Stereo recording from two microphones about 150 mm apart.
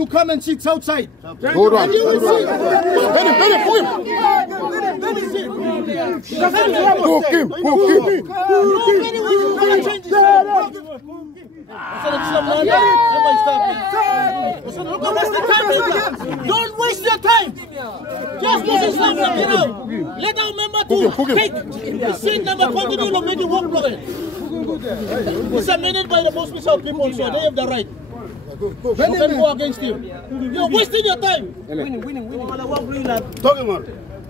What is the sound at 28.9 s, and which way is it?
Speech, 35° right (ahead or behind).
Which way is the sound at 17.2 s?
25° right (ahead or behind).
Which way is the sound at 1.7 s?
35° right (ahead or behind).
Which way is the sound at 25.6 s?
45° right (ahead or behind).